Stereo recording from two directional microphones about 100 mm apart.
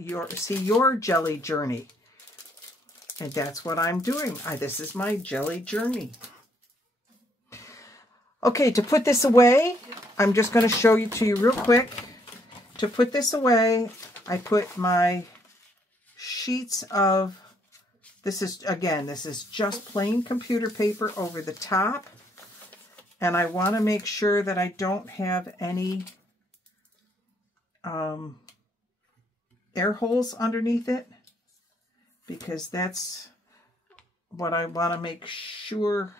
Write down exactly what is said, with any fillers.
your see your jelly journey. And that's what I'm doing. I, this is my jelly journey. Okay, to put this away, I'm just going to show you to you real quick. To put this away, I put my sheets of, this is, again, this is just plain computer paper over the top. And I want to make sure that I don't have any um, air holes underneath it, because that's what I want to make sure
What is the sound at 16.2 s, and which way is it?
Speech, 40° left (ahead or behind).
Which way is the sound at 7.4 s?
30° left (ahead or behind).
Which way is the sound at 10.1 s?
30° left (ahead or behind).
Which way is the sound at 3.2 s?
35° left (ahead or behind).